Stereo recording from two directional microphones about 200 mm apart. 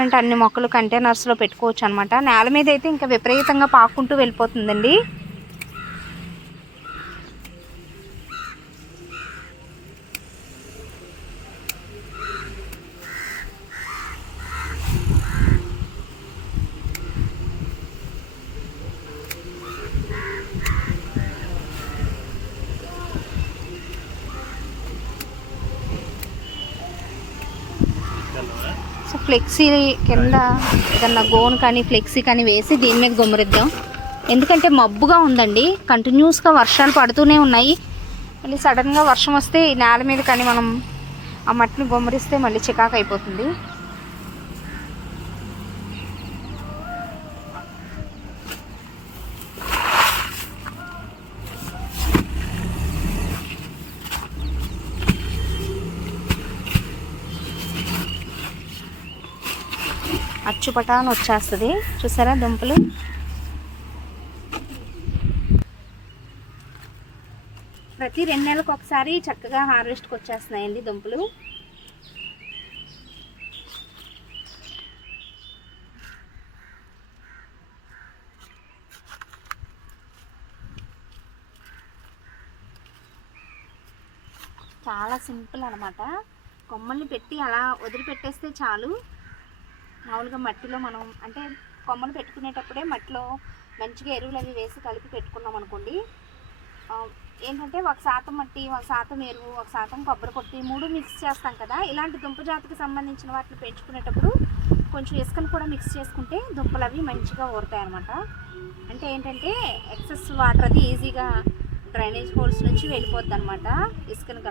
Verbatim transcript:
అంటే అన్ని మొక్కలు కంటైనర్స్లో పెట్టుకోవచ్చు అనమాట. నేల మీద అయితే ఇంకా విపరీతంగా పాక్కుంటూ వెళ్ళిపోతుందండి. సో ఫ్లెక్సీ కింద ఏదన్నా గోన్ కానీ ఫ్లెక్సీ కానీ వేసి దీని మీద గుమ్మరిద్దాం. ఎందుకంటే మబ్బుగా ఉందండి, కంటిన్యూస్గా వర్షాలు పడుతూనే ఉన్నాయి. మళ్ళీ సడన్గా వర్షం వస్తే ఈ నేల మీద కానీ మనం ఆ మట్టిని గుమ్మరిస్తే మళ్ళీ చికాకు అయిపోతుంది. అచ్చుపటాన్ని వచ్చేస్తుంది చూసారా దుంపలు. ప్రతి రెండు నెలలకు ఒకసారి చక్కగా హార్వెస్ట్కి వచ్చేస్తున్నాయండి దుంపలు. చాలా సింపుల్ అన్నమాట. కొమ్మల్ని పెట్టి అలా వదిలిపెట్టేస్తే చాలు. మామూలుగా మట్టిలో మనం అంటే కొమ్మలు పెట్టుకునేటప్పుడే మట్టిలో మంచిగా ఎరువులు అవి వేసి కలిపి పెట్టుకున్నాం అనుకోండి, ఏంటంటే ఒక శాతం మట్టి, ఒక శాతం ఎరువు, ఒక శాతం కొబ్బరి కొట్టి మూడు మిక్స్ చేస్తాం కదా. ఇలాంటి దుంప జాతికి సంబంధించిన వాటిని పెంచుకునేటప్పుడు కొంచెం ఇసుకను కూడా మిక్స్ చేసుకుంటే దుంపలు అవి మంచిగా ఊరుతాయి అన్నమాట. అంటే ఏంటంటే ఎక్సెస్ వాటర్ అది ఈజీగా డ్రైనేజ్ హోల్స్ నుంచి వెళ్ళిపోద్ది అనమాట ఇసుకను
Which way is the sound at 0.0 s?
Centre (ahead or behind).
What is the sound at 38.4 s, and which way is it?
Speech, 5° right (ahead or behind).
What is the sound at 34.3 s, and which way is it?
Speech, 25° left (ahead or behind).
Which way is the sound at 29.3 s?
5° right (ahead or behind).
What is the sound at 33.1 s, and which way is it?
Speech, 40° left (ahead or behind).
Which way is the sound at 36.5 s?
15° left (ahead or behind).